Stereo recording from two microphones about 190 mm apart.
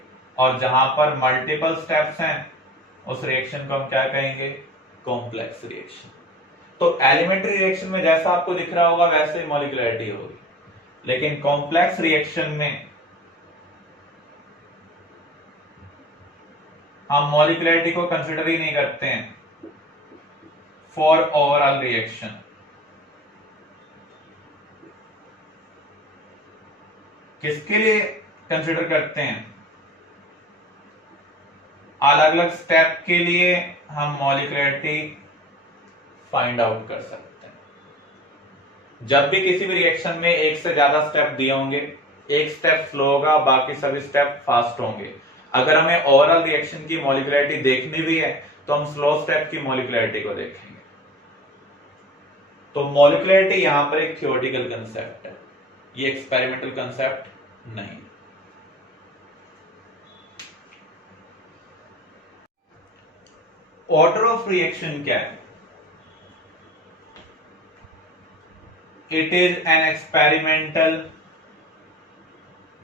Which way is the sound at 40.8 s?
25° left (ahead or behind).